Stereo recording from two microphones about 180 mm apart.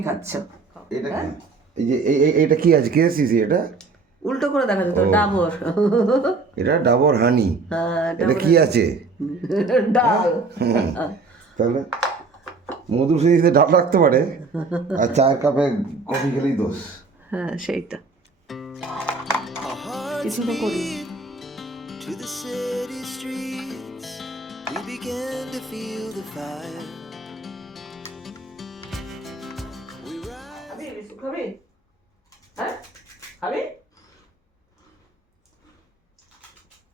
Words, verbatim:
খাচ্ছ এটা এই যে এটা কি আজকে এসেছি এটা উল্টো করে দেখা যাচ্ছে তো ডাবর এটা ডাবর হানি হ্যাঁ এটা কি আছে ডাল তাহলে মধুর সাথে ডাল রাখতে পারে আর চায়ের কাপে কফি খেলেই দোষ হ্যাঁ সেইটা কিছু তো করি to the city streets we began to feel the fire we rise abi bisu khabe ha khabe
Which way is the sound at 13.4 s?
55° right (ahead or behind).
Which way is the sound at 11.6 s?
45° right (ahead or behind).